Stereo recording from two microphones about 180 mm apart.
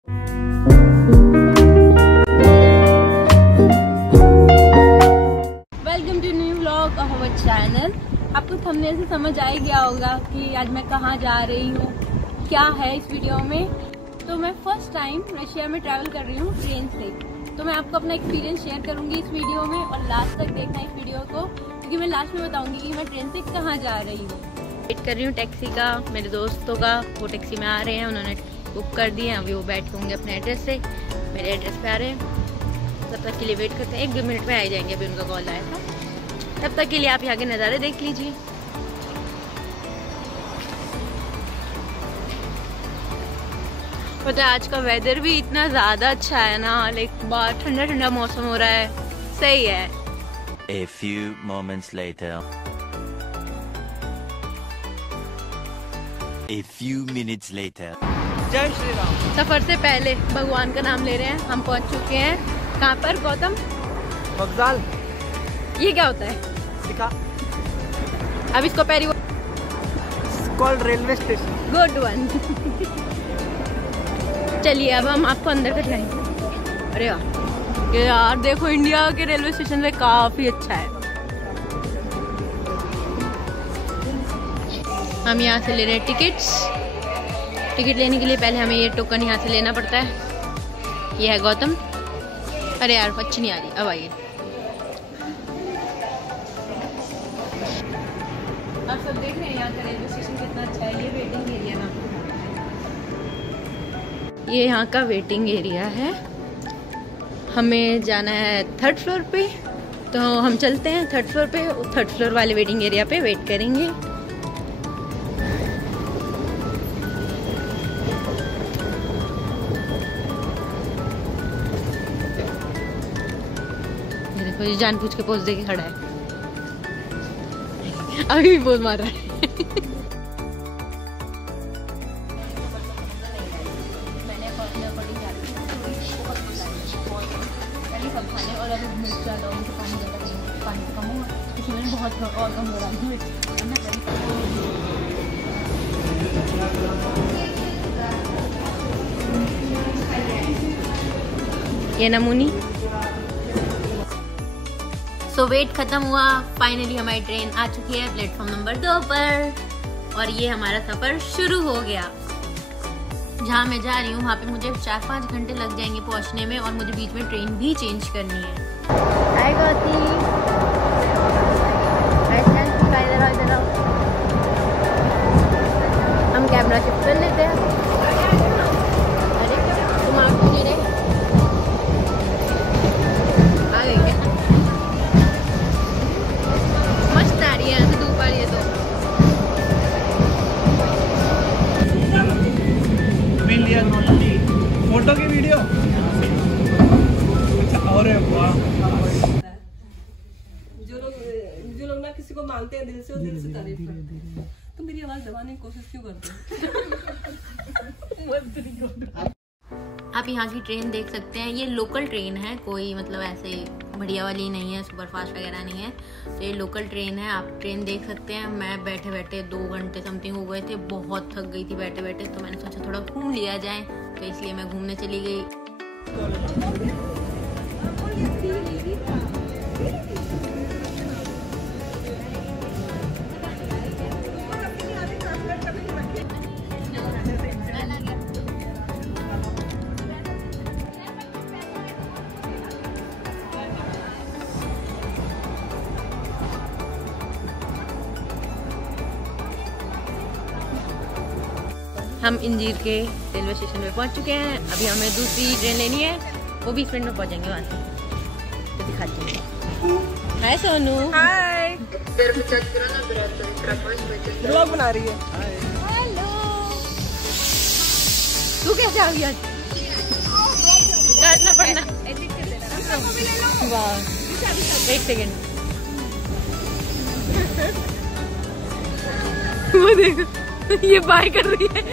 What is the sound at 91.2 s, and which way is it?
Speech, 10° right (ahead or behind).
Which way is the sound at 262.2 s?
60° left (ahead or behind).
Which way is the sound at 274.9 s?
5° left (ahead or behind).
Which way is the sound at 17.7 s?
30° right (ahead or behind).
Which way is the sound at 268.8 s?
20° right (ahead or behind).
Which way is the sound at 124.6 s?
Centre (ahead or behind).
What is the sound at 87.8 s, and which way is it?
Speech, 20° right (ahead or behind).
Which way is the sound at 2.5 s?
25° right (ahead or behind).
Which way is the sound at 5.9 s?
30° right (ahead or behind).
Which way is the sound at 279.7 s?
5° left (ahead or behind).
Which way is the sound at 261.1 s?
15° left (ahead or behind).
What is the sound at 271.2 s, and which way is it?
Speech, centre (ahead or behind).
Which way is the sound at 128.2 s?
Centre (ahead or behind).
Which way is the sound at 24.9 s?
Centre (ahead or behind).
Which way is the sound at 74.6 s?
Centre (ahead or behind).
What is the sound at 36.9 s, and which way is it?
Speech, centre (ahead or behind).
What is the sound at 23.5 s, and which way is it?
Music, 30° right (ahead or behind).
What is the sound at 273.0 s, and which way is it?
Speech, 70° left (ahead or behind).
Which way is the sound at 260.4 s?
40° left (ahead or behind).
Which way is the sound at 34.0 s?
Centre (ahead or behind).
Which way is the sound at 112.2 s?
5° right (ahead or behind).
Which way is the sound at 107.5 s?
10° right (ahead or behind).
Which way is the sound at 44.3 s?
5° right (ahead or behind).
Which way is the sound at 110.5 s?
10° right (ahead or behind).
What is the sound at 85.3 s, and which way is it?
Speech, centre (ahead or behind).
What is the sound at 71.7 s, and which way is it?
Speech, 10° left (ahead or behind).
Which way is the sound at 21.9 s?
30° right (ahead or behind).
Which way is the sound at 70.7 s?
10° right (ahead or behind).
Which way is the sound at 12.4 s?
30° right (ahead or behind).